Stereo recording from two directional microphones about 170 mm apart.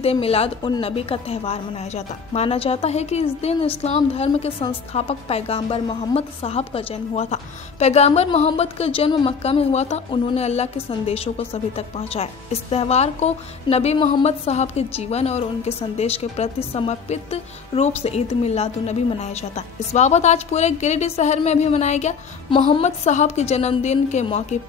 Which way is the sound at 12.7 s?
40° left (ahead or behind).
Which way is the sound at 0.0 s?
35° left (ahead or behind).